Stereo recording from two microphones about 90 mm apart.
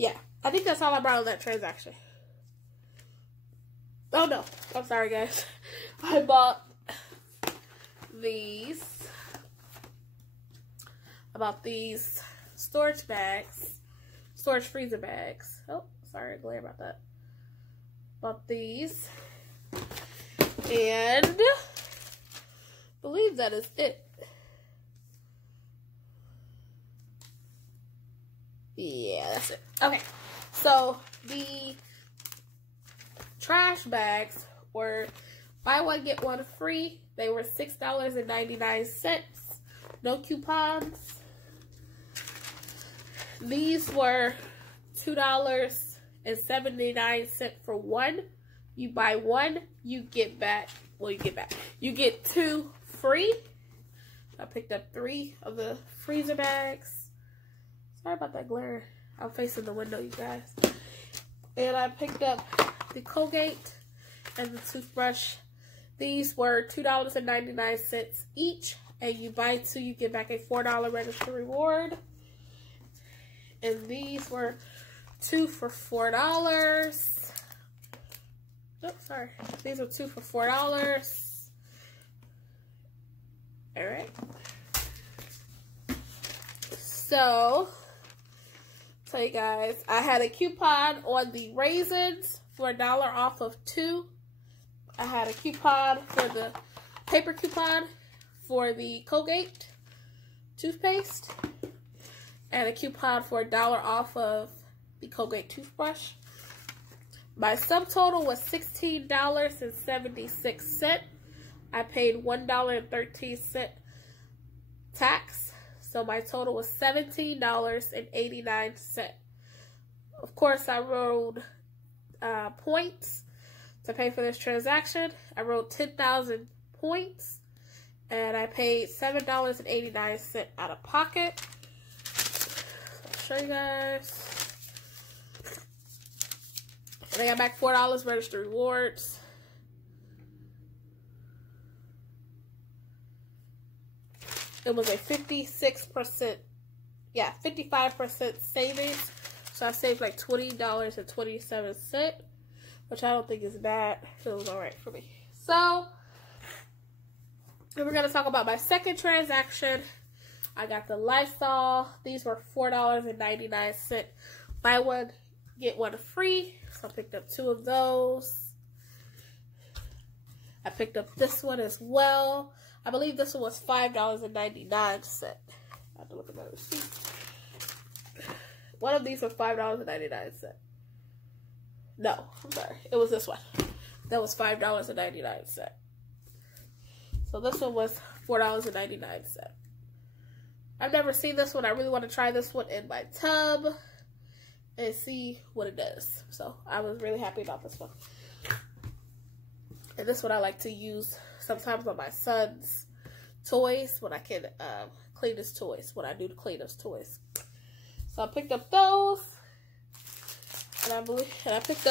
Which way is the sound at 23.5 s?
50° left (ahead or behind).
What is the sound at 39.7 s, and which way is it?
Speech, 35° left (ahead or behind).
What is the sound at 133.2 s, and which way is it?
A woman's voice, 30° left (ahead or behind).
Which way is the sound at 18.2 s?
40° left (ahead or behind).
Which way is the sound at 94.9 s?
40° left (ahead or behind).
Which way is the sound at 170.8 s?
20° left (ahead or behind).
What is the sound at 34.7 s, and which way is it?
Speech, 25° left (ahead or behind).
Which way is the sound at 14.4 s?
40° left (ahead or behind).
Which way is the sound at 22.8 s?
55° left (ahead or behind).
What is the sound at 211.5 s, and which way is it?
Speech, 60° left (ahead or behind).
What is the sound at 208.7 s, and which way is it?
Female singing, 15° left (ahead or behind).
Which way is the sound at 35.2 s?
40° left (ahead or behind).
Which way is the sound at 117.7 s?
30° left (ahead or behind).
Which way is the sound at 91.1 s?
35° left (ahead or behind).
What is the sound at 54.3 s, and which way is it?
A woman's voice, 25° left (ahead or behind).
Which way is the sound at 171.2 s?
35° left (ahead or behind).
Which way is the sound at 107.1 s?
40° left (ahead or behind).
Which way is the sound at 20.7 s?
Centre (ahead or behind).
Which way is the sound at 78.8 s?
30° left (ahead or behind).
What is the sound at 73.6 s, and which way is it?
Speech, 10° left (ahead or behind).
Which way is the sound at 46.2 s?
20° left (ahead or behind).